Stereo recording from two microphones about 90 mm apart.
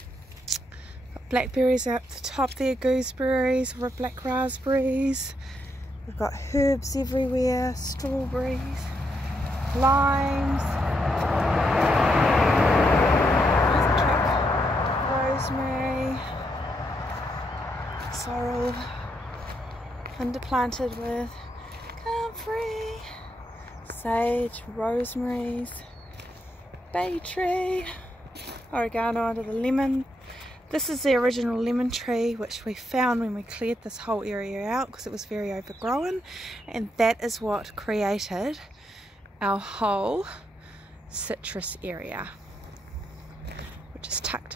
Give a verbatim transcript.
Blackberries are up the top there, gooseberries, black raspberries. We've got herbs everywhere, strawberries, limes, rosemary, sorrel, underplanted with comfrey, sage, rosemaries, bay tree, oregano under the lemon. This is the original lemon tree which we found when we cleared this whole area out because it was very overgrown, and that is what created our whole citrus area, which is tucked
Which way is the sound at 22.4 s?
5° left (ahead or behind).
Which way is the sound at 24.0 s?
20° left (ahead or behind).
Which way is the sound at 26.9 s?
15° left (ahead or behind).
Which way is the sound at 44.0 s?
10° right (ahead or behind).